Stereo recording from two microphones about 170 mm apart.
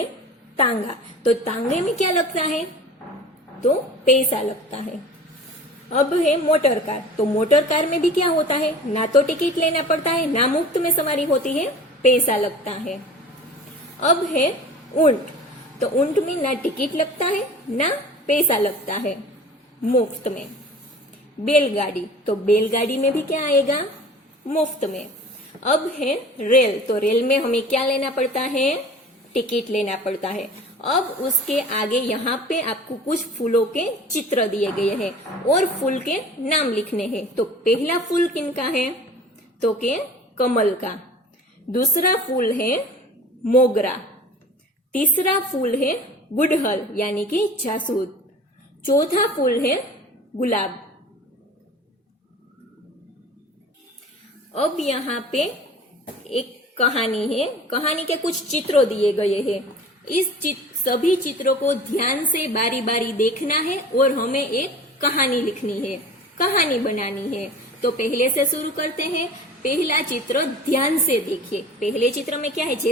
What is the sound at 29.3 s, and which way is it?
A woman's voice, 5° left (ahead or behind).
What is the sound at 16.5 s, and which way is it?
A woman's voice, 50° left (ahead or behind).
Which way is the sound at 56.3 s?
40° left (ahead or behind).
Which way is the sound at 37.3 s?
55° left (ahead or behind).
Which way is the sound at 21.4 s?
45° left (ahead or behind).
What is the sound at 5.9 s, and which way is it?
A woman's voice, 45° left (ahead or behind).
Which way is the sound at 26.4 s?
45° left (ahead or behind).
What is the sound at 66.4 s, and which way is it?
A woman's voice, 55° left (ahead or behind).